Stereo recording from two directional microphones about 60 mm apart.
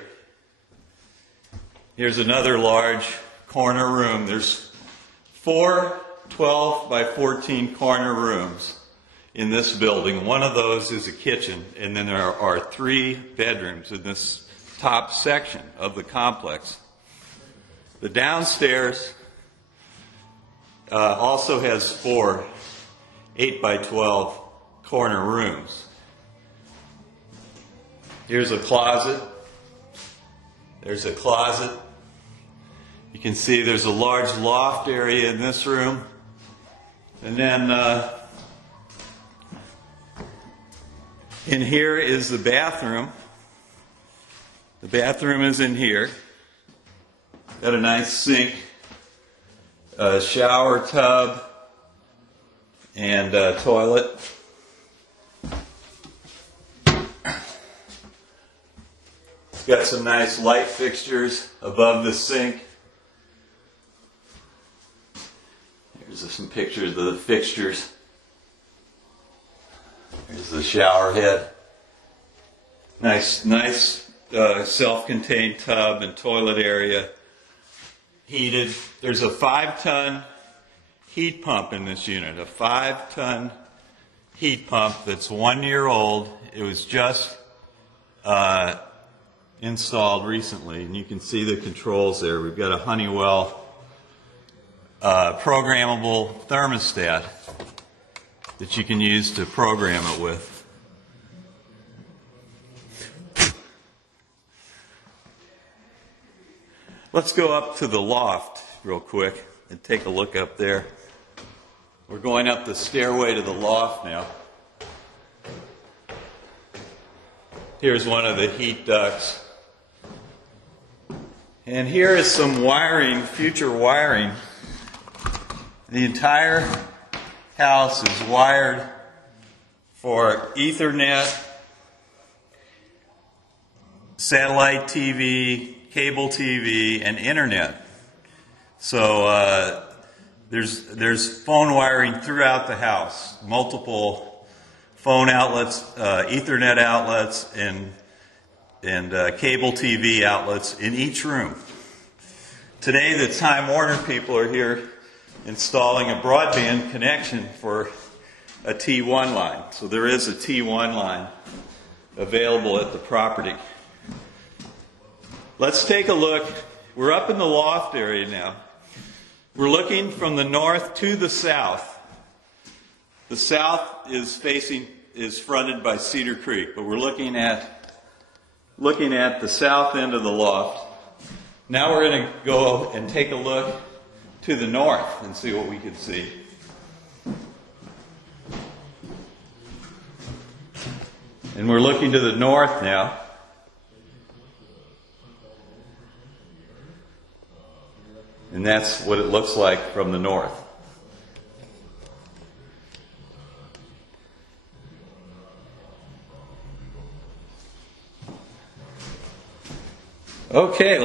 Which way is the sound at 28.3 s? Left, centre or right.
Right.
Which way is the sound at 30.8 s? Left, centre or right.
Right.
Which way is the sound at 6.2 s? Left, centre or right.
Right.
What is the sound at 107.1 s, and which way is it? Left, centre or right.
A man's voice, right.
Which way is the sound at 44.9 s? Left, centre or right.
Right.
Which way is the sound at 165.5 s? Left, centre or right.
Right.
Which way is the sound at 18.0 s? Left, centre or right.
Right.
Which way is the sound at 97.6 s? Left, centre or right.
Centre.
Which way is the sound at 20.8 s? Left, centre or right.
Right.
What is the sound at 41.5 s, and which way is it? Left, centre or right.
Speech, right.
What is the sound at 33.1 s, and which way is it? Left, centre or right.
Speech, right.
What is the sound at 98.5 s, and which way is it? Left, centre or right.
A man's voice, right.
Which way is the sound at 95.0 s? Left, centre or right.
Right.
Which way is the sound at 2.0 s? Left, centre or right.
Right.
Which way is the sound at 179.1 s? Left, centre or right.
Centre.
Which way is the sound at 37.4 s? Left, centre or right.
Right.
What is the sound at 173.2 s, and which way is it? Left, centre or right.
A man's voice, right.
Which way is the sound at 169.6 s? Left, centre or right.
Right.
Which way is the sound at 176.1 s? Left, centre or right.
Right.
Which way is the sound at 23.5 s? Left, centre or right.
Right.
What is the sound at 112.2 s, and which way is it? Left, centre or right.
A man's voice, right.